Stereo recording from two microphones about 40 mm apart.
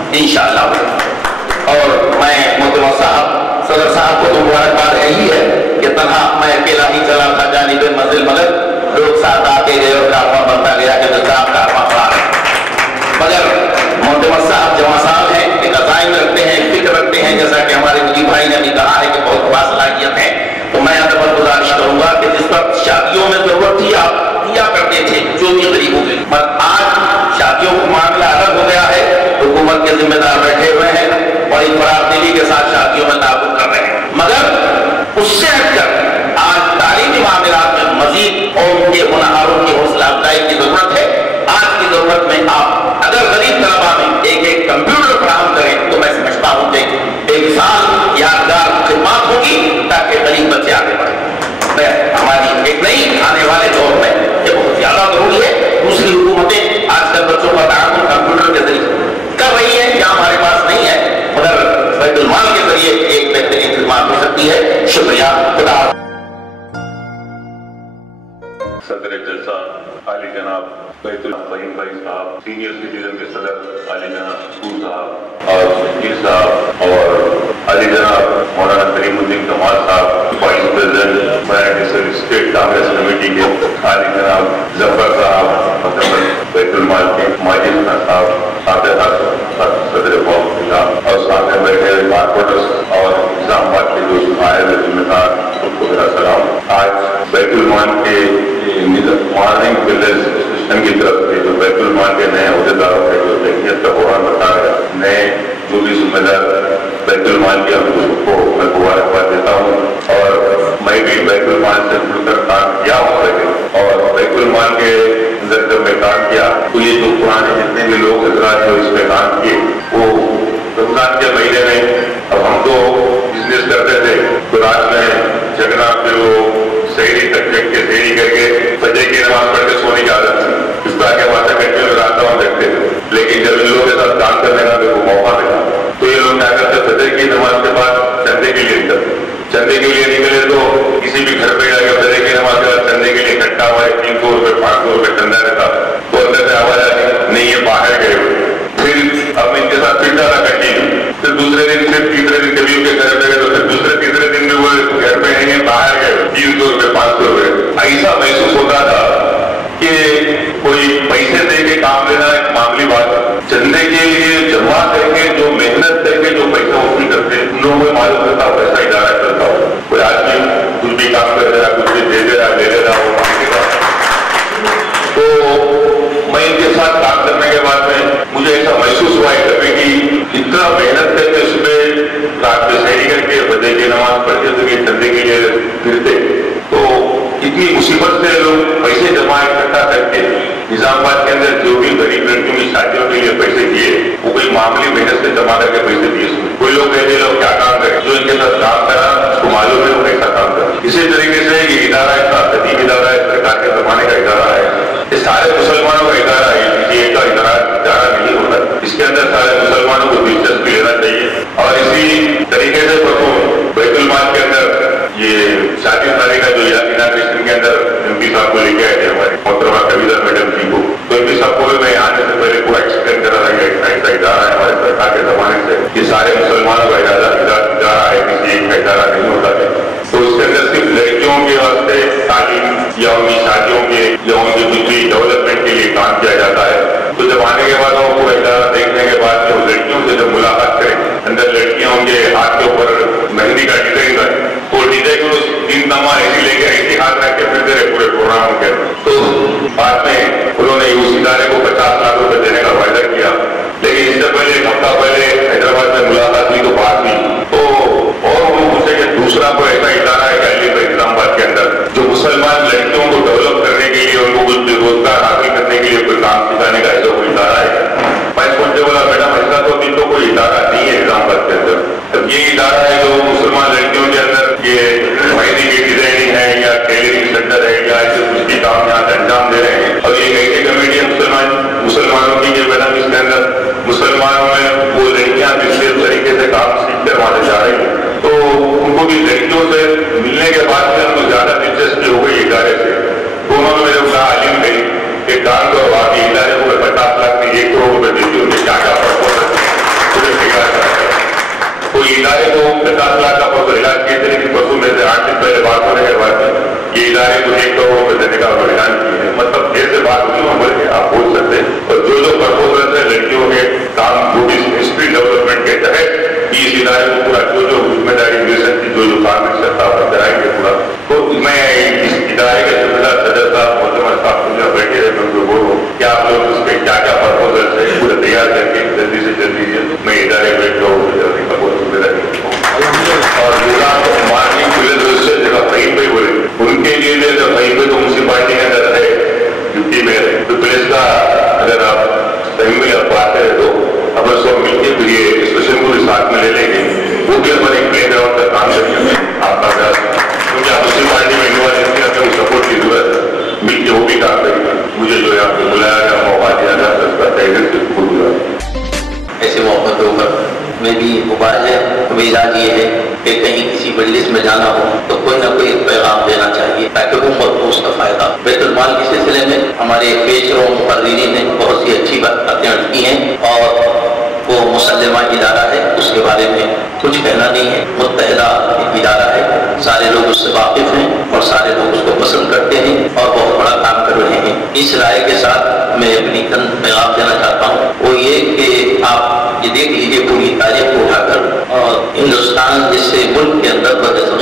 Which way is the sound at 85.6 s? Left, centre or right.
Centre.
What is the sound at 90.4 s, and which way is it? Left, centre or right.
A man's voice, centre.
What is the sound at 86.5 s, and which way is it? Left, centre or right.
A man's voice, right.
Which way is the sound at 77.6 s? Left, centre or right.
Right.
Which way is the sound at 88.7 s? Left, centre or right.
Right.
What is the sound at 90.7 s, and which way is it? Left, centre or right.
A man's voice, right.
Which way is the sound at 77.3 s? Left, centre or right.
Centre.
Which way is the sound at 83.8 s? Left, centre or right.
Right.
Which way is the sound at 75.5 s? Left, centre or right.
Right.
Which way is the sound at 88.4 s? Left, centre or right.
Centre.